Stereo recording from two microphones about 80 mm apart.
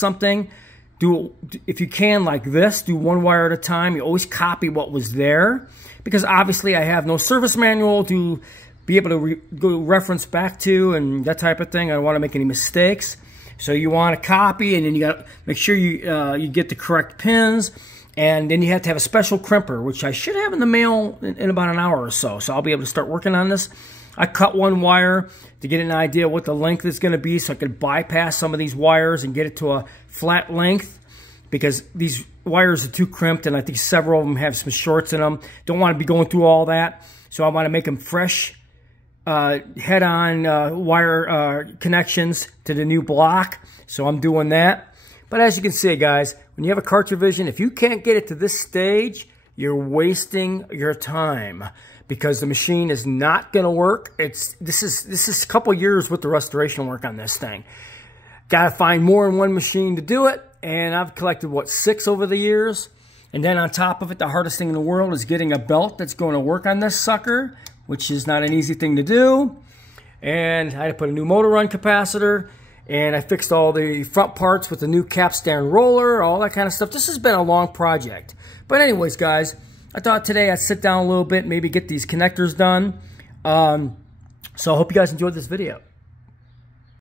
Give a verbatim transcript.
something, do, if you can, like this, do one wire at a time. You always copy what was there, because obviously I have no service manual to be able to re go reference back to and that type of thing. I don't want to make any mistakes. So you want to copy, and then you got to make sure you uh, you get the correct pins, and then you have to have a special crimper, which I should have in the mail in, in about an hour or so. So I'll be able to start working on this. I cut one wire to get an idea what the length is going to be, so I could bypass some of these wires and get it to a flat length, because these wires are too crimped, and I think several of them have some shorts in them. Don't want to be going through all that, so I want to make them fresh, uh, head-on uh, wire uh, connections to the new block. So I'm doing that. But as you can see, guys, when you have a CartierVision, if you can't get it to this stage, you're wasting your time, because the machine is not going to work. It's this is this is a couple years with the restoration work on this thing. Got to find more than one machine to do it, and I've collected what six over the years. And then on top of it, the hardest thing in the world is getting a belt that's going to work on this sucker, which is not an easy thing to do. And I had to put a new motor run capacitor, and I fixed all the front parts with the new capstan roller, all that kind of stuff. This has been a long project. But anyways, guys, I thought today I'd sit down a little bit, maybe get these connectors done. Um, so I hope you guys enjoyed this video.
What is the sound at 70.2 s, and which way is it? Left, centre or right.
A man's voice, centre.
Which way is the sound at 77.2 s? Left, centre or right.
Left.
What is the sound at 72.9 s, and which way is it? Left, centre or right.
Speech, left.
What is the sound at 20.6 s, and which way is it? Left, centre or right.
Speech, left.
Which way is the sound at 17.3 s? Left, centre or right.
Left.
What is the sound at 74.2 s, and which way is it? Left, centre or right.
Speech, left.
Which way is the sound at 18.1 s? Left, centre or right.
Left.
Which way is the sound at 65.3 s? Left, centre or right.
Left.